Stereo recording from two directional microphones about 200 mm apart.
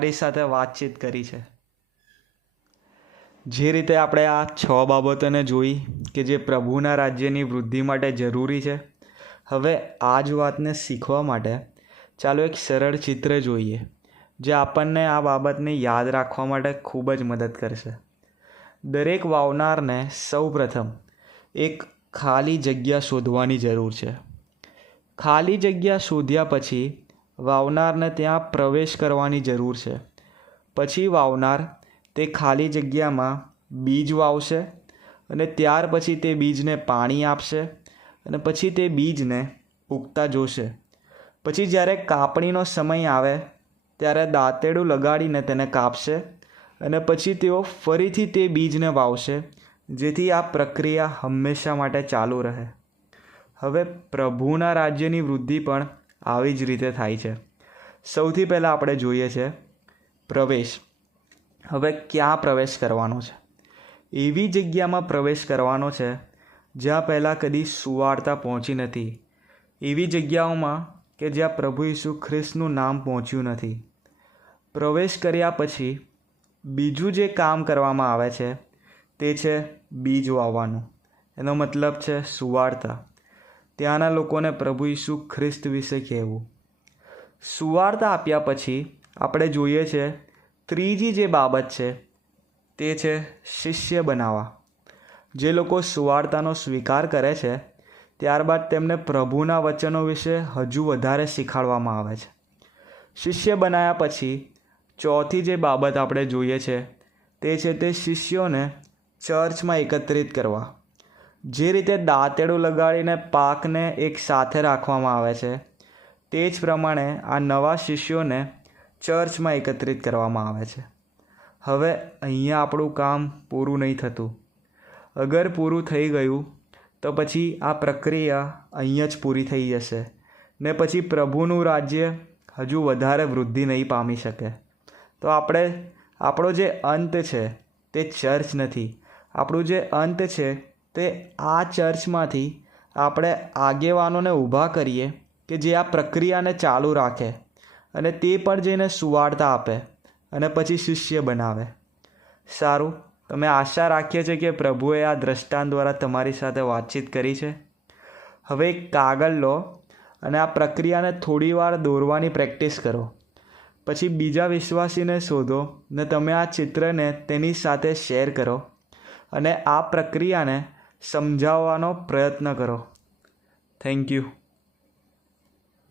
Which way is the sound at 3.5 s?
25° right (ahead or behind).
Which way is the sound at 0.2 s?
30° right (ahead or behind).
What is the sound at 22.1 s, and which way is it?
Speech, 20° right (ahead or behind).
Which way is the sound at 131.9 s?
15° right (ahead or behind).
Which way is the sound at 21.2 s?
20° right (ahead or behind).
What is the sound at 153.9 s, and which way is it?
Speech, 10° right (ahead or behind).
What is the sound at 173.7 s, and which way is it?
Speech, 5° left (ahead or behind).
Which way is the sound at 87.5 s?
10° right (ahead or behind).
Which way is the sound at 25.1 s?
25° right (ahead or behind).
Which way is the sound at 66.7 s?
15° right (ahead or behind).